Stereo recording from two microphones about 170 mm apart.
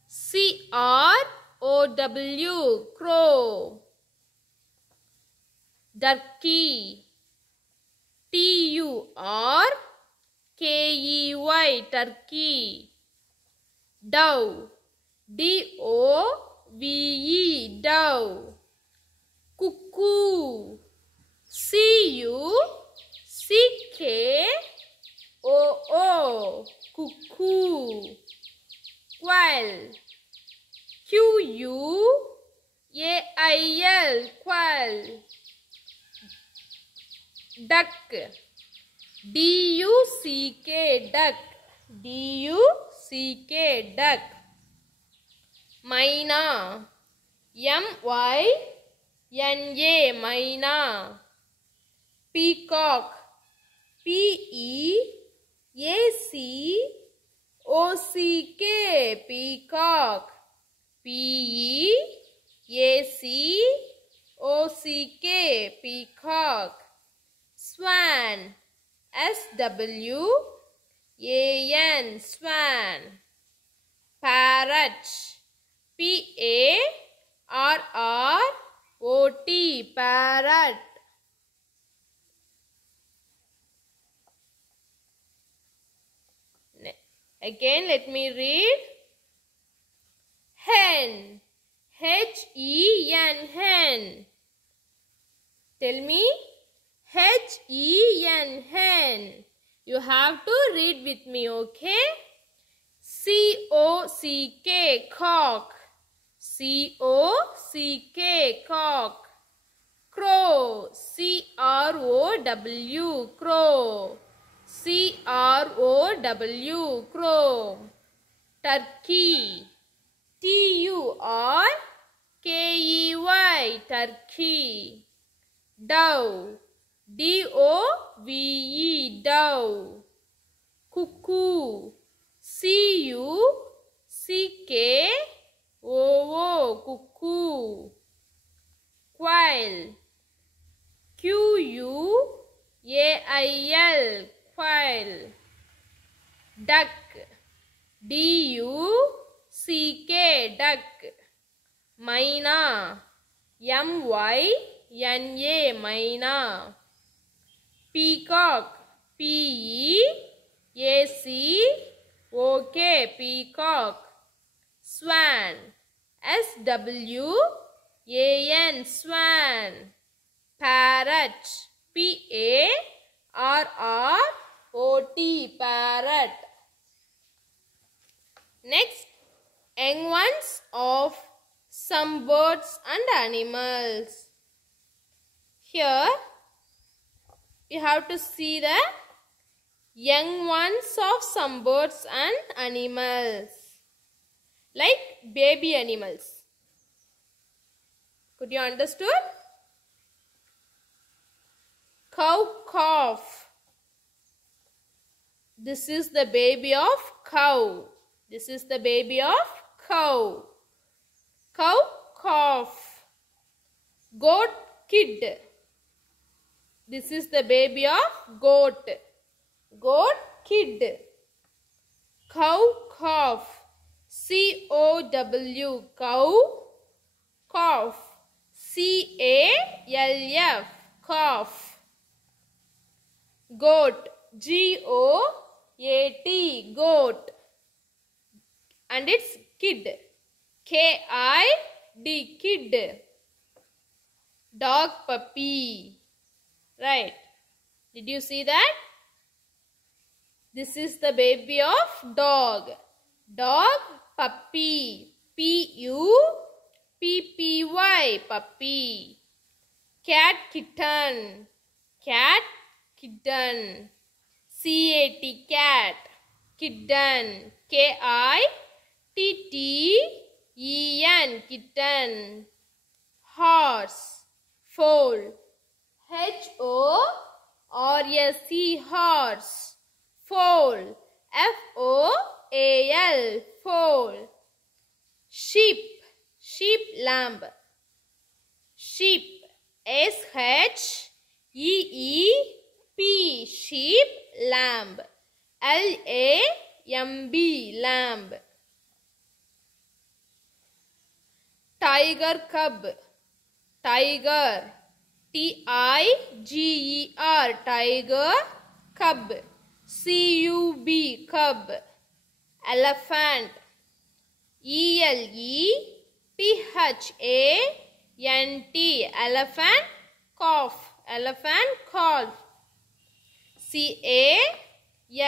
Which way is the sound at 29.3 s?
10° right (ahead or behind).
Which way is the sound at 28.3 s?
65° right (ahead or behind).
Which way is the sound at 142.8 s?
5° right (ahead or behind).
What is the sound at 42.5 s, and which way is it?
A woman's voice, centre (ahead or behind).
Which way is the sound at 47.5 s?
5° right (ahead or behind).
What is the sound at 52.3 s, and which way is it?
A woman's voice, 10° right (ahead or behind).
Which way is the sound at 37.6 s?
Centre (ahead or behind).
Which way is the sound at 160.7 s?
10° right (ahead or behind).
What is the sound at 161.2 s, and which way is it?
A woman's voice, 10° right (ahead or behind).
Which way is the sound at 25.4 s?
15° right (ahead or behind).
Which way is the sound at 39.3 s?
Centre (ahead or behind).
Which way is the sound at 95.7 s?
15° right (ahead or behind).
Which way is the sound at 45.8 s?
Centre (ahead or behind).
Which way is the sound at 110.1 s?
5° right (ahead or behind).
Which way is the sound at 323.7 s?
Centre (ahead or behind).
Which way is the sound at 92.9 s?
10° right (ahead or behind).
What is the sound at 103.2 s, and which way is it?
A woman's voice, 5° right (ahead or behind).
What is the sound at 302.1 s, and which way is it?
A woman's voice, centre (ahead or behind).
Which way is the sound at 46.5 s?
Centre (ahead or behind).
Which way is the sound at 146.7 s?
10° right (ahead or behind).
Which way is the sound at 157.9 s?
10° right (ahead or behind).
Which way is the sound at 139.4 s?
10° right (ahead or behind).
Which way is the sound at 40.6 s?
15° right (ahead or behind).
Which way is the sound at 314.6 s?
Centre (ahead or behind).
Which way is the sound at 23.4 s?
Centre (ahead or behind).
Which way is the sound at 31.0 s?
5° right (ahead or behind).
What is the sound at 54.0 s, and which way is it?
A woman's voice, 10° right (ahead or behind).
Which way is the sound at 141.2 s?
5° right (ahead or behind).